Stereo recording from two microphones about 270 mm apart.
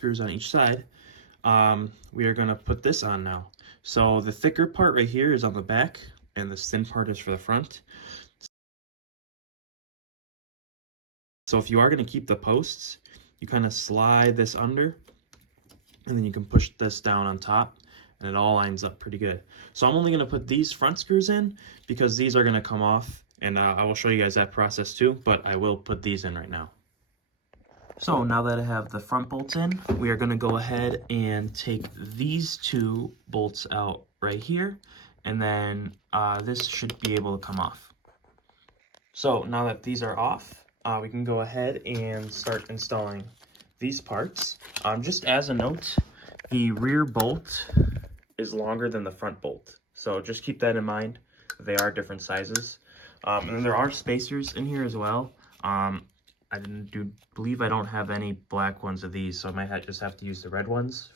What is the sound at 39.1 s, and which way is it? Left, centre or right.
Speech, centre.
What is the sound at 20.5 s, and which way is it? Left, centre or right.
Speech, right.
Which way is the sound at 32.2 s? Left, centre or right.
Centre.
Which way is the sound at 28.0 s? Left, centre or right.
Centre.